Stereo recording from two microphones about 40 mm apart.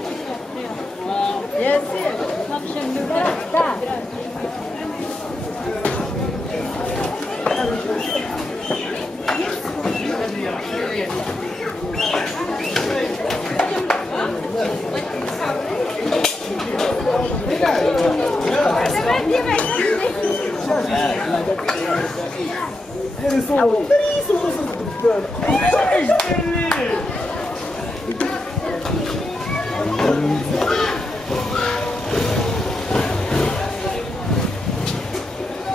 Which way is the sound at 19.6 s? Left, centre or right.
Left.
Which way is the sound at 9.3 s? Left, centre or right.
Centre.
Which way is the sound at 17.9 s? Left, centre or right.
Centre.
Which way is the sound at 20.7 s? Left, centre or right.
Centre.